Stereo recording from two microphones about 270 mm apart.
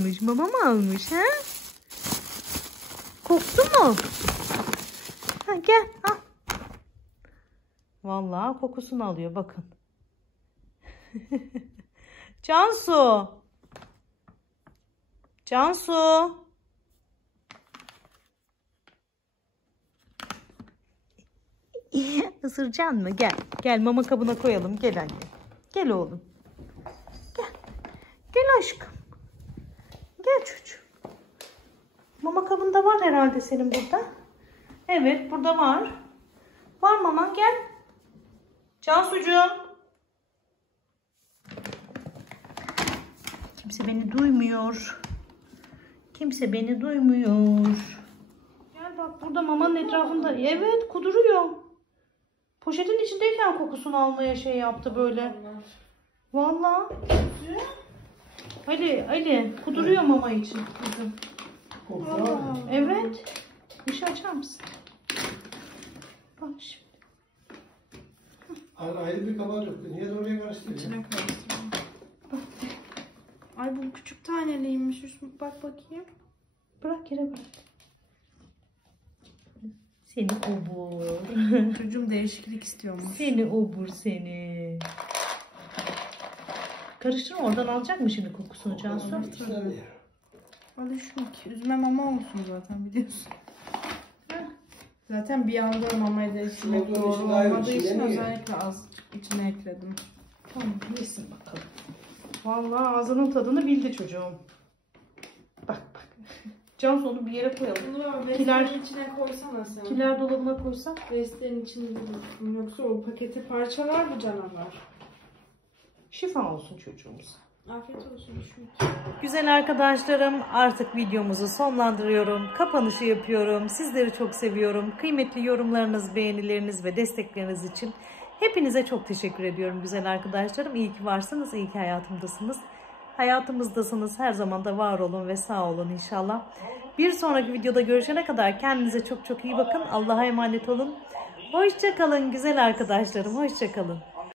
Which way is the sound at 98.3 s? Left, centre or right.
Centre.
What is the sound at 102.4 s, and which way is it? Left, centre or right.
Speech, right.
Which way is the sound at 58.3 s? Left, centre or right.
Centre.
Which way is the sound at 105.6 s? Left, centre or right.
Centre.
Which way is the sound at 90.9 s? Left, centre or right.
Centre.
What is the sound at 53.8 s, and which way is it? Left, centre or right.
Speech, centre.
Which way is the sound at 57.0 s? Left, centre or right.
Centre.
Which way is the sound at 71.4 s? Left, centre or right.
Centre.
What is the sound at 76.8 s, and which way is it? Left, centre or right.
A woman's voice, centre.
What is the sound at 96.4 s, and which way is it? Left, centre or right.
Speech, centre.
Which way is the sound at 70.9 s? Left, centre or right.
Centre.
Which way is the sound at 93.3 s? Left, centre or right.
Centre.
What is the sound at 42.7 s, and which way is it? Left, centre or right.
Typewriter, centre.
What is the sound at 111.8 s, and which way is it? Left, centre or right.
A man's voice, centre.